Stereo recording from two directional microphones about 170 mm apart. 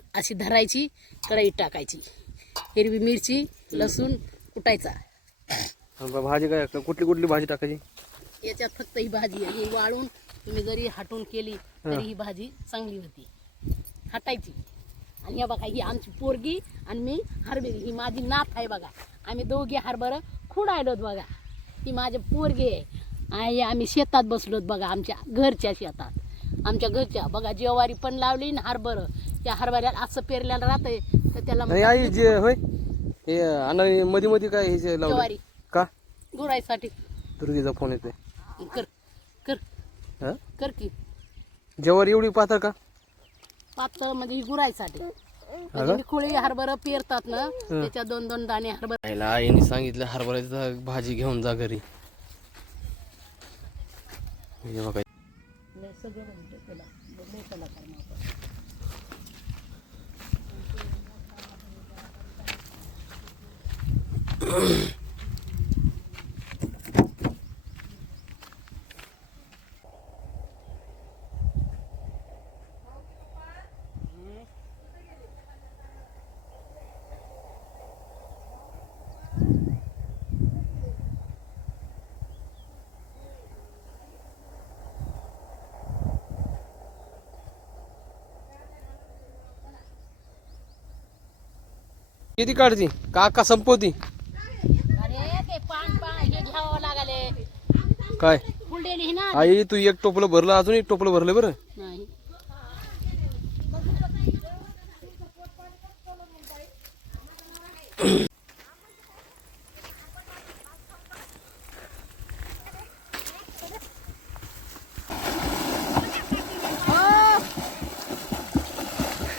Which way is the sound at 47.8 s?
5° right (ahead or behind).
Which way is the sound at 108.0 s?
10° left (ahead or behind).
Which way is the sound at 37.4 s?
15° left (ahead or behind).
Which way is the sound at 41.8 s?
15° left (ahead or behind).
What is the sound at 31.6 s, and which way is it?
Speech, 15° left (ahead or behind).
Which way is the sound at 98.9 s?
10° left (ahead or behind).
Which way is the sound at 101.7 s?
Centre (ahead or behind).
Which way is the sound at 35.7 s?
15° left (ahead or behind).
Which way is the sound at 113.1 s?
Centre (ahead or behind).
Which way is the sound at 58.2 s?
Centre (ahead or behind).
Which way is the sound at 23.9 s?
5° left (ahead or behind).